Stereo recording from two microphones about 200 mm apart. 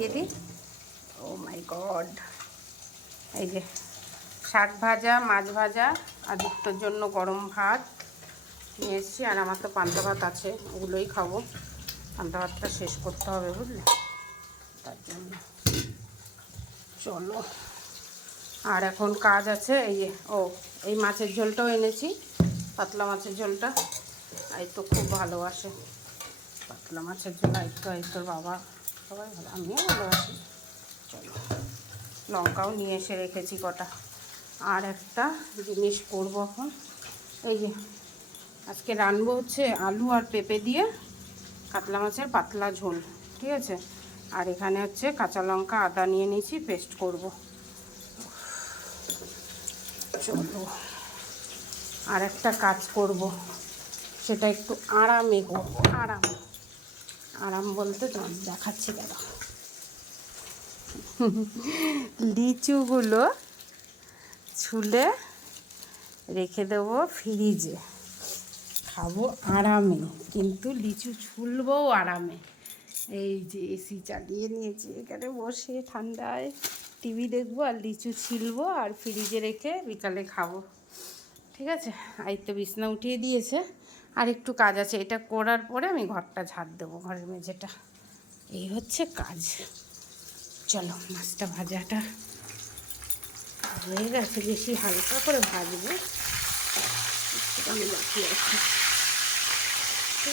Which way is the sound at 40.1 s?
10° right (ahead or behind).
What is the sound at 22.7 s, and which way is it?
Sizzle, 20° right (ahead or behind).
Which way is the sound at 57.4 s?
20° right (ahead or behind).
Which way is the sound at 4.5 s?
10° right (ahead or behind).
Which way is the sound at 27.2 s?
5° right (ahead or behind).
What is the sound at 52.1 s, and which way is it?
Speech, 15° right (ahead or behind).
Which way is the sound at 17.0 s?
20° right (ahead or behind).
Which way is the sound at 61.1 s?
5° right (ahead or behind).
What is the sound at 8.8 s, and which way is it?
A woman's voice, 15° right (ahead or behind).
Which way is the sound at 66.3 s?
10° right (ahead or behind).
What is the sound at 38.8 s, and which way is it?
Speech, 10° right (ahead or behind).